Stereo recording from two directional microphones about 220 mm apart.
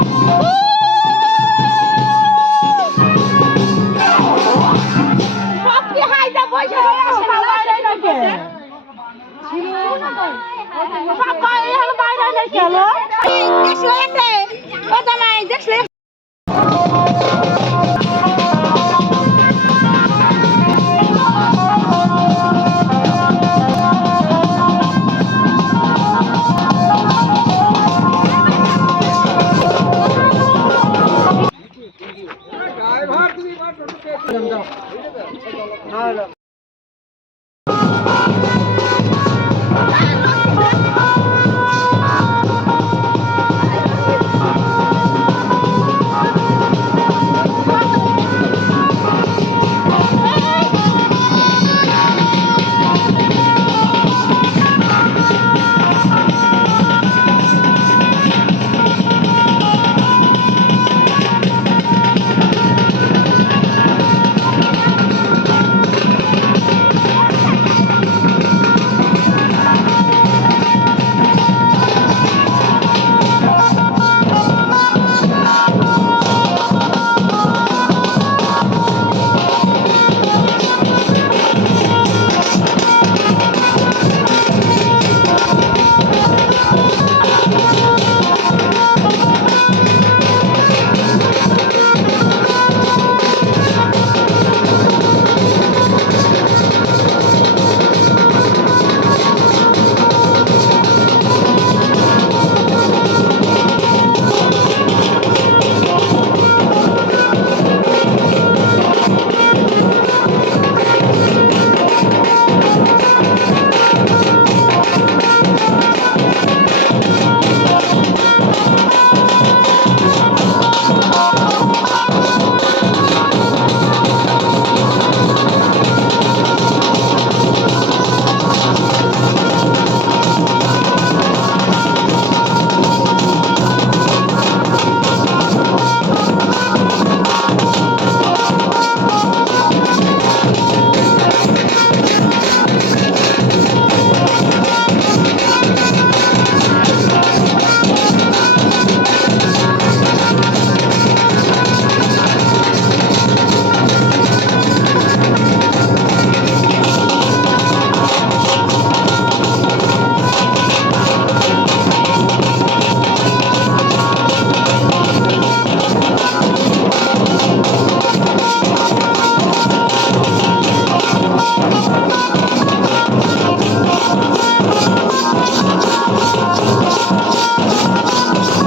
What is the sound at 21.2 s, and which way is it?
Music, 15° left (ahead or behind).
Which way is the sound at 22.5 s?
10° left (ahead or behind).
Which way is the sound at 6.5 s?
5° right (ahead or behind).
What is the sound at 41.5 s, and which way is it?
Music, centre (ahead or behind).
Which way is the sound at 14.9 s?
15° right (ahead or behind).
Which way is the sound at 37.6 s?
20° left (ahead or behind).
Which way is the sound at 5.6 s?
25° right (ahead or behind).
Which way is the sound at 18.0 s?
25° left (ahead or behind).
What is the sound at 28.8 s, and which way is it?
Music, 15° left (ahead or behind).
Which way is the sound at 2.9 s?
35° left (ahead or behind).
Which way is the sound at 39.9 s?
50° left (ahead or behind).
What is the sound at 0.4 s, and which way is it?
Music, 5° left (ahead or behind).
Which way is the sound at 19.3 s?
40° left (ahead or behind).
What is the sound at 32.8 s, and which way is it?
Chatter, 50° left (ahead or behind).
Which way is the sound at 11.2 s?
Centre (ahead or behind).